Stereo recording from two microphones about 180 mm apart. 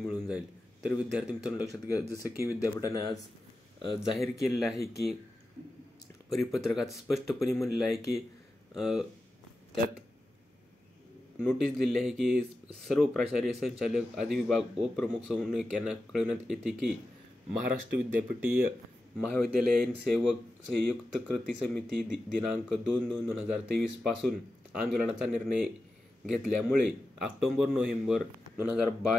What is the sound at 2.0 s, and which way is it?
Speech, 20° left (ahead or behind).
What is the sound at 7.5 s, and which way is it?
Speech, 20° left (ahead or behind).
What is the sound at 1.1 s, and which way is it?
Speech, 5° right (ahead or behind).